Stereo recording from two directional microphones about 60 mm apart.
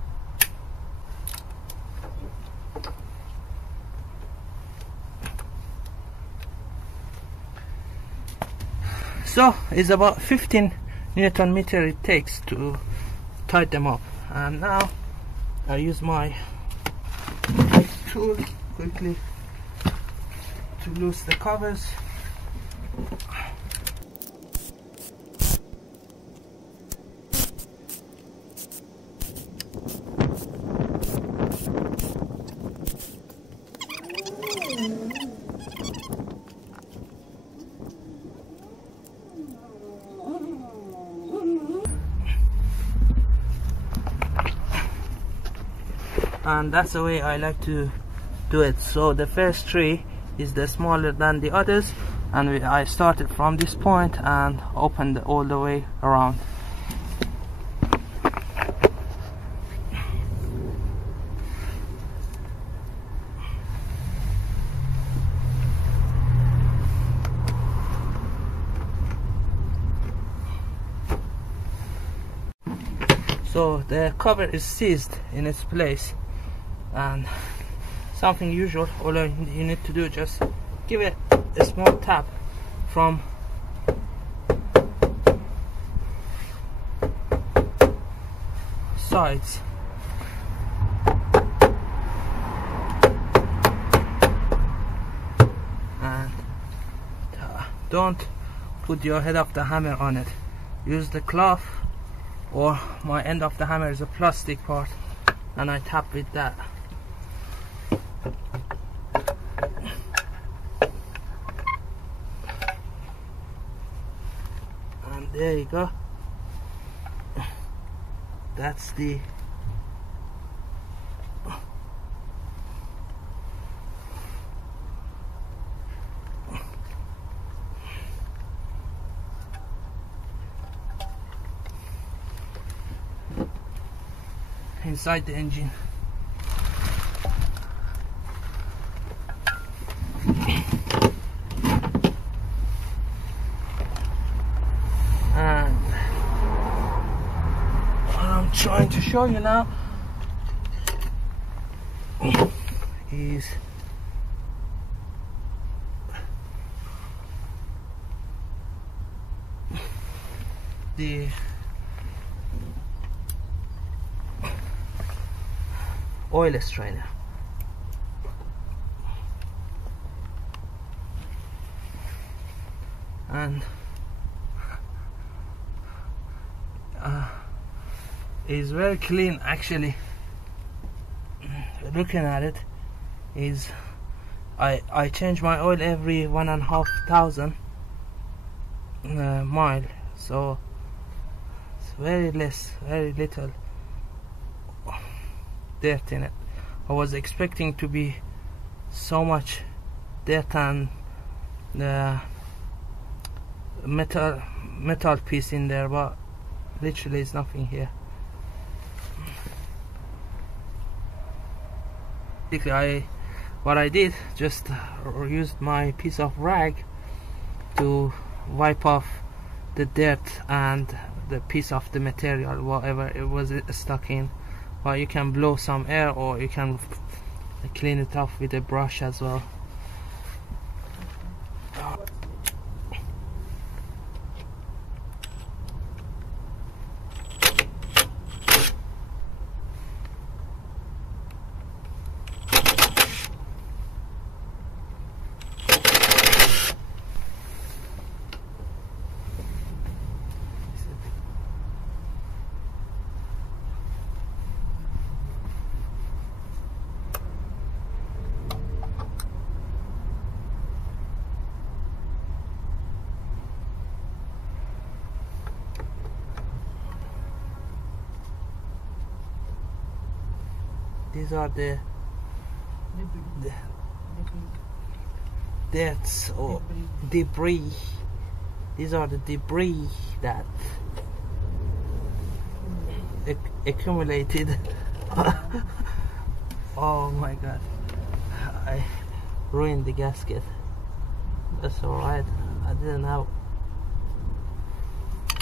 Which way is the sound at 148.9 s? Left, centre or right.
Right.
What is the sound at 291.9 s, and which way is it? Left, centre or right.
Speech, centre.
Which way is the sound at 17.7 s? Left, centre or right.
Centre.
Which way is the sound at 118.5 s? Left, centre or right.
Centre.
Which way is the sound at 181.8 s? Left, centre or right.
Centre.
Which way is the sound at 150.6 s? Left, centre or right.
Centre.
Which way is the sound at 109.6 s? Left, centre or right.
Centre.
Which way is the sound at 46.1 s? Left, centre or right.
Centre.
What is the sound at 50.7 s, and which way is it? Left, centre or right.
Speech, centre.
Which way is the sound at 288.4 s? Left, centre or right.
Centre.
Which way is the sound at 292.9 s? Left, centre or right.
Centre.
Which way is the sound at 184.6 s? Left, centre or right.
Centre.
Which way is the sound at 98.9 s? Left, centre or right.
Centre.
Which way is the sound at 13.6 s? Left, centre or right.
Centre.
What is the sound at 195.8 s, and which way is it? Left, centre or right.
Speech, centre.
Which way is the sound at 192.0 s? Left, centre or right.
Centre.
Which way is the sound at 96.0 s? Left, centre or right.
Centre.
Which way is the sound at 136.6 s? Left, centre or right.
Centre.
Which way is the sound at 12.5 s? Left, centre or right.
Centre.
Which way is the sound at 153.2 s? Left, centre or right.
Centre.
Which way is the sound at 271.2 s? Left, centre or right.
Centre.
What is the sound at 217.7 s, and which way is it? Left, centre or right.
Speech, centre.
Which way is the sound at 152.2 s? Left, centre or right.
Centre.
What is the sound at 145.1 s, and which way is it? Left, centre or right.
Vehicle, centre.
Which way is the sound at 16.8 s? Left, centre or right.
Centre.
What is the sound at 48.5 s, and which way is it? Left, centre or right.
Speech, right.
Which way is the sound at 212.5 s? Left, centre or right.
Centre.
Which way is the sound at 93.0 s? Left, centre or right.
Centre.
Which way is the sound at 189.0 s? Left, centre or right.
Centre.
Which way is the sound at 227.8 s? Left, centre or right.
Centre.